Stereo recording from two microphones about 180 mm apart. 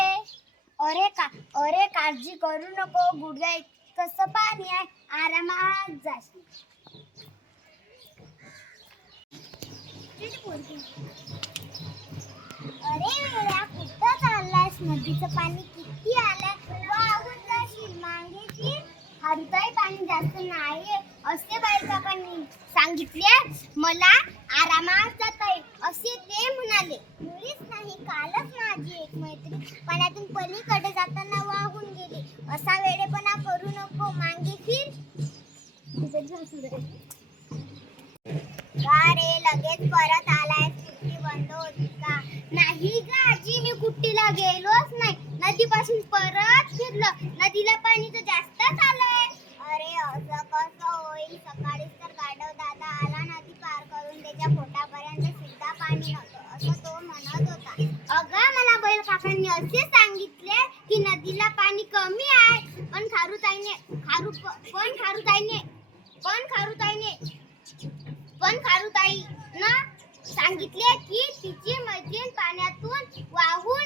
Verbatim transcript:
अरे का अरे काळजी करू नको, गुडघ्या कसं पाणी आहे, आरामात जाशील. अरे वेळा कुठं चाललास, नदीचं पाणी किती आलंय, वाहून जाशील. मागेची हरिताई पाणी जास्त नाहीये असे बायकांनी सांगितले. मला आरामात जाताय असे ते म्हणाले. मुळीच नाही, कालच माझी एक मैत्रीण पाण्यातून पलीकडे जाताना वाहून गेली. असा वेडेपणा करू नको, मागे फिर. का रे लगेच परत आलाय, कुट्टी बंद होती का? नाही ग आजी, मी कुट्टीला गेलोच नाही, नदीपासून परत फिरलो. नदीला पाणी तर जास्तच आलंय. अरे असं कसं होईल, सकाळीच तर गाढव दादा आला नदी पार करून, त्याच्या पोटापर्यंत सुद्धा पाणी नव्हतं असं तो म्हणत होता. अगं मला बैल काकांनी असे सांगितले की नदीला पाणी कमी आहे, पण खारुताईने खारू पण खारुताईने पण खारुताईने पण खारुताई ना सांगितले की तिची मैत्रीण पाण्यातून वाहून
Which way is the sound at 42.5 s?
60° left (ahead or behind).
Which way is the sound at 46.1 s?
25° left (ahead or behind).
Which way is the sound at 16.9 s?
15° left (ahead or behind).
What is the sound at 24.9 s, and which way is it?
A child's voice, 10° right (ahead or behind).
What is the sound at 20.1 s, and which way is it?
A child's voice, 5° left (ahead or behind).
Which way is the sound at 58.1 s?
30° left (ahead or behind).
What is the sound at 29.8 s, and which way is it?
A child's voice, 5° left (ahead or behind).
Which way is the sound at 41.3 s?
10° left (ahead or behind).